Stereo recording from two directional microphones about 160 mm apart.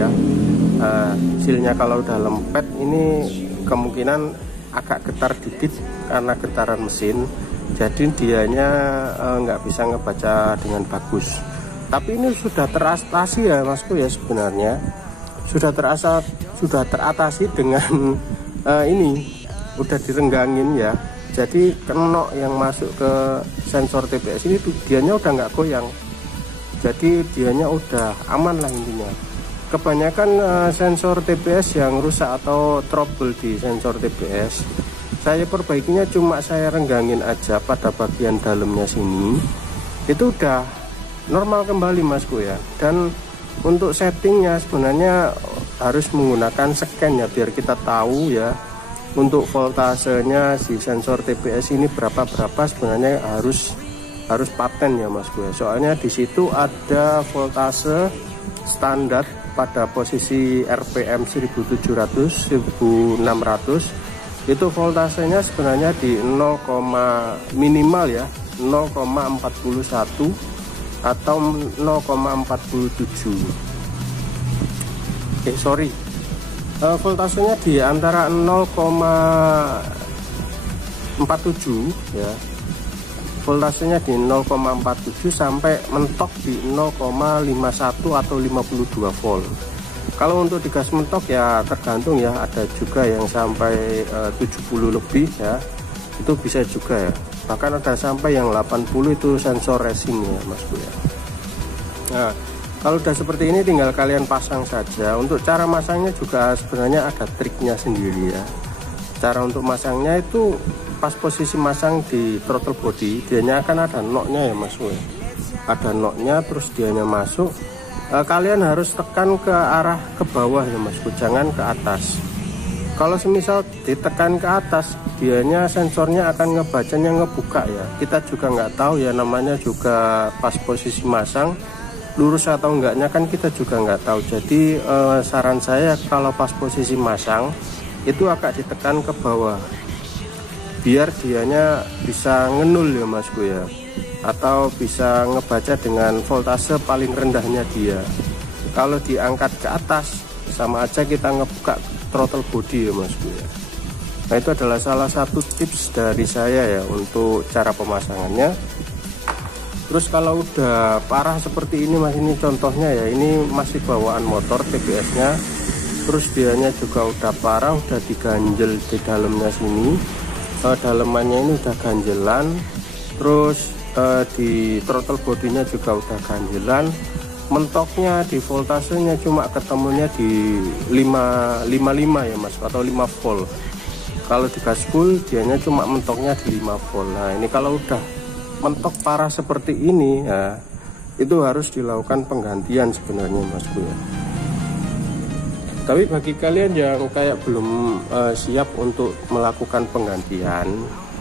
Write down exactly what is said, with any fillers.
ya. Uh, silnya kalau udah lempet ini kemungkinan agak getar dikit karena getaran mesin, jadi dianya nggak uh, bisa ngebaca dengan bagus. Tapi ini sudah teratasi ya Masku ya, sebenarnya sudah terasa sudah teratasi dengan uh, ini udah direnggangin ya, jadi kenok yang masuk ke sensor T P S ini tuh dianya udah nggak goyang, jadi dianya udah aman lah intinya. Kebanyakan uh, sensor T P S yang rusak atau trouble di sensor T P S, saya perbaikinya cuma saya renggangin aja pada bagian dalamnya sini, itu udah normal kembali Masku ya. Dan untuk settingnya sebenarnya harus menggunakan scan ya, biar kita tahu ya untuk voltasenya si sensor T P S ini berapa-berapa. Sebenarnya harus harus paten ya Masku ya, soalnya di situ ada voltase standar pada posisi R P M seribu tujuh ratus seribu enam ratus, itu voltasenya sebenarnya di nol, minimal ya nol koma empat satu atau nol koma empat tujuh. Eh sorry, uh, voltasenya di antara nol koma empat tujuh ya, voltasenya di nol koma empat tujuh sampai mentok di nol koma lima satu atau lima puluh dua volt. Kalau untuk di gas mentok ya tergantung ya, ada juga yang sampai uh, tujuh puluh lebih ya, itu bisa juga ya, bahkan ada sampai yang delapan puluh, itu sensor racing ya Masku ya. Nah kalau udah seperti ini tinggal kalian pasang saja. Untuk cara masangnya juga sebenarnya ada triknya sendiri ya. Cara untuk masangnya itu pas posisi masang di throttle body, dianya akan ada knocknya ya Masku ya, ada knocknya, terus dianya masuk. Eh, kalian harus tekan ke arah ke bawah ya Masku, jangan ke atas. Kalau semisal ditekan ke atas, dianya sensornya akan ngebacanya ngebuka ya. Kita juga nggak tahu ya, namanya juga pas posisi masang lurus atau enggaknya kan kita juga nggak tahu. Jadi eh, saran saya kalau pas posisi masang itu agak ditekan ke bawah, biar dianya bisa ngenul ya Masku ya, atau bisa ngebaca dengan voltase paling rendahnya dia. Kalau diangkat ke atas sama aja kita ngebuka throttle body ya Masku ya. Nah itu adalah salah satu tips dari saya ya untuk cara pemasangannya. Terus kalau udah parah seperti ini Mas, ini contohnya ya, ini masih bawaan motor T P S nya, terus dianya juga udah parah, udah diganjel di dalamnya sini, uh, dalemannya ini udah ganjelan, terus uh, di throttle bodinya juga udah ganjelan, mentoknya di voltasenya cuma ketemunya di lima puluh lima ya Mas, atau lima volt. Kalau di gas full dianya cuma mentoknya di lima volt. Nah ini kalau udah mentok parah seperti ini ya, itu harus dilakukan penggantian sebenarnya Masku ya. Tapi bagi kalian yang kayak belum uh, siap untuk melakukan penggantian,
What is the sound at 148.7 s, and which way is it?
Speech, 10° right (ahead or behind).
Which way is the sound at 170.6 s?
25° right (ahead or behind).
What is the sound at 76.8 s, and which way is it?
Speech, 30° right (ahead or behind).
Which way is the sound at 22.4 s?
15° right (ahead or behind).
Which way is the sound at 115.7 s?
25° right (ahead or behind).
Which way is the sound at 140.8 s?
10° right (ahead or behind).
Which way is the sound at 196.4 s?
50° right (ahead or behind).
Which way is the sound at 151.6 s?
15° right (ahead or behind).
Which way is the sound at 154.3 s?
15° right (ahead or behind).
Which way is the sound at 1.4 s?
20° right (ahead or behind).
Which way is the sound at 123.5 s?
15° right (ahead or behind).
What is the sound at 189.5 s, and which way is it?
A man's voice, 15° right (ahead or behind).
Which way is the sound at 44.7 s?
10° right (ahead or behind).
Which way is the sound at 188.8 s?
25° right (ahead or behind).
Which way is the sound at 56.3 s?
25° right (ahead or behind).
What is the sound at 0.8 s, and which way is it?
Music, 20° right (ahead or behind).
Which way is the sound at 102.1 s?
25° right (ahead or behind).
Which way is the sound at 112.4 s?
15° right (ahead or behind).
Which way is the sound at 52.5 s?
15° right (ahead or behind).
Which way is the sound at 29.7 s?
15° right (ahead or behind).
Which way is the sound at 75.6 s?
15° right (ahead or behind).